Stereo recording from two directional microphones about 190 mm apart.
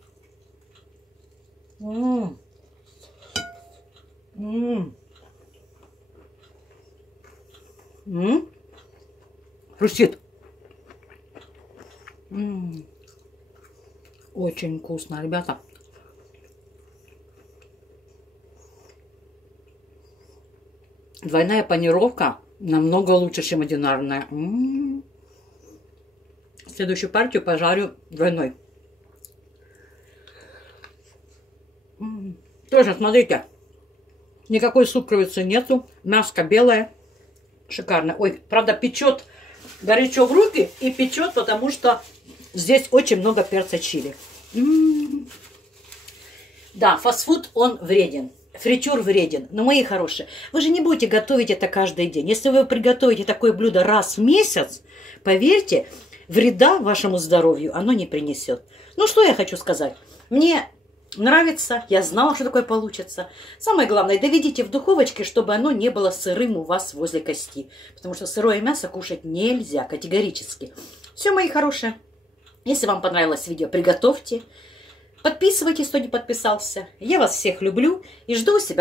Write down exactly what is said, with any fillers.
Mmm. Mmm. Mmm. Хрустит. Ммм. Очень вкусно, ребята. Двойная панировка намного лучше, чем одинарная. М-м-м. Следующую партию пожарю двойной. М-м. Тоже, смотрите, никакой сукровицы нету. Мяско белое. Шикарно. Ой, правда, печет горячо в руки и печет, потому что здесь очень много перца чили. М-м-м. Да, фастфуд, он вреден. Фритюр вреден. Но, мои хорошие, вы же не будете готовить это каждый день. Если вы приготовите такое блюдо раз в месяц, поверьте, вреда вашему здоровью оно не принесет. Ну, что я хочу сказать. Мне нравится, я знала, что такое получится. Самое главное, доведите в духовочке, чтобы оно не было сырым у вас возле кости. Потому что сырое мясо кушать нельзя категорически. Все, мои хорошие. Если вам понравилось видео, приготовьте. Подписывайтесь, кто не подписался. Я вас всех люблю и жду у себя.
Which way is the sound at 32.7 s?
55° left (ahead or behind).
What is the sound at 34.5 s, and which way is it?
Speech, 45° left (ahead or behind).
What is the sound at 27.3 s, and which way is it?
Speech, 50° left (ahead or behind).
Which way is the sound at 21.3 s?
50° left (ahead or behind).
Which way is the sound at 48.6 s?
45° left (ahead or behind).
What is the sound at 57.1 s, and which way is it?
Speech, 30° left (ahead or behind).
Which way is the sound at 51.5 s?
40° left (ahead or behind).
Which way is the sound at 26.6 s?
55° left (ahead or behind).